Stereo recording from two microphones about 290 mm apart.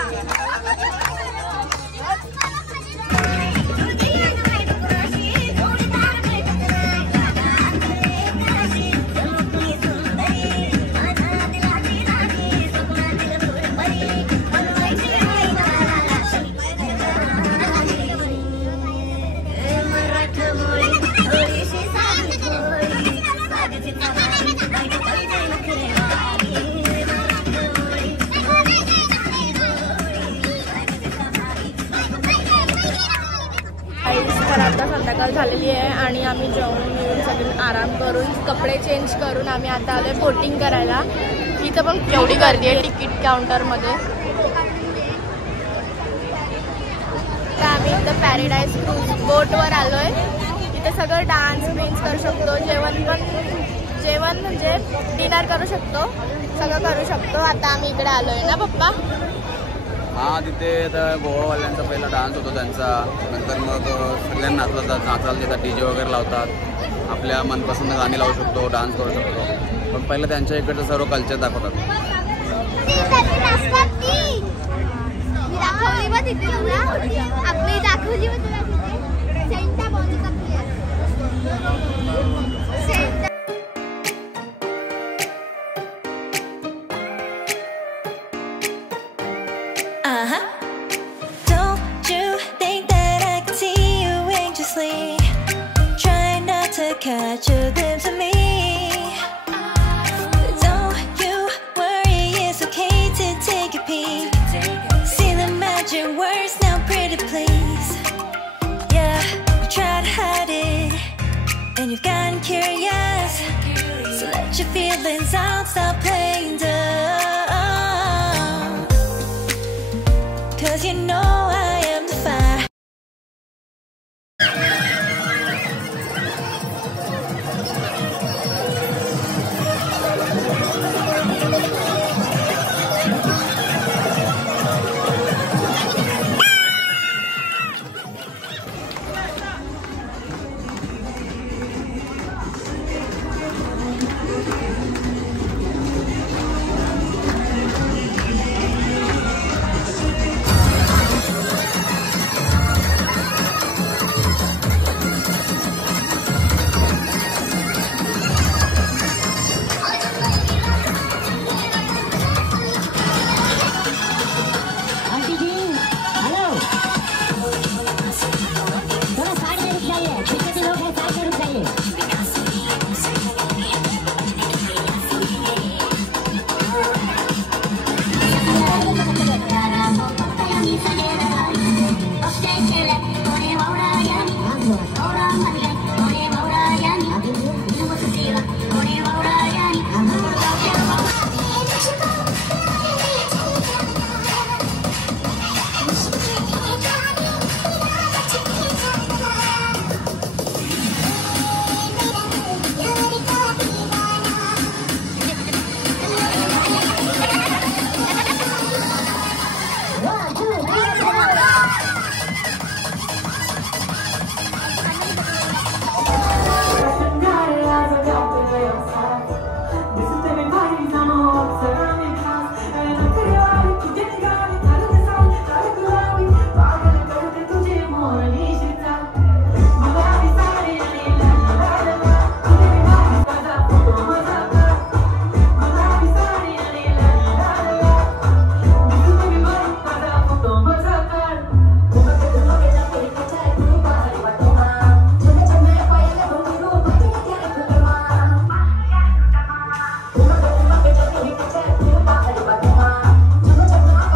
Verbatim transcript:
तर आता संध्याकाळ झालेली आहे आणि आम्ही जेवून घेऊन सगळे आराम करून कपडे चेंज करून आम्ही आता आलोय बोटिंग करायला. इथं पण केवढी गर्दी आहे तिकीट काउंटरमध्ये. तर आम्ही इथं पॅराडाईज क्रूज बोटवर आलोय. इथे सगळं डान्स बिन्स करू शकतो, जेवण पण जेवण म्हणजे डिनर करू शकतो, सगळं करू शकतो. आता आम्ही इकडे आलोय ना पप्पा. हा तिथे गोवावाल्यांचा पहिला डान्स होतो त्यांचा, नंतर मग सगळ्यांना नाचलं नाचायला देतात, डी जे वगैरे लावतात, आपल्या मनपसंत गाणी लावू शकतो, डान्स करू शकतो. पण पहिलं त्यांच्या इकडचं सर्व कल्चर दाखवतात. Catch a glimpse of me. Don't you worry, it's okay to take a peek. See the magic words now, pretty please. Yeah, you try to hide it, and you've gotten curious. So let your feelings out, stop playing dumb. 'Cause you know I am the fire.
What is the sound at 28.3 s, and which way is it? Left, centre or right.
Music, right.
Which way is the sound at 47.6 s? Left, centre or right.
Centre.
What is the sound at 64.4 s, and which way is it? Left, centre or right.
Speech, centre.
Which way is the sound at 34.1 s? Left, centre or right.
Centre.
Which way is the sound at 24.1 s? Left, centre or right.
Centre.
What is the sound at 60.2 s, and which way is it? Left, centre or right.
Speech, centre.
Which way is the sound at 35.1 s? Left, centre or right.
Centre.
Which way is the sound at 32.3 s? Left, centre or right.
Right.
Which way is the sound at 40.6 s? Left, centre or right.
Centre.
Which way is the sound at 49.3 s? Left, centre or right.
Centre.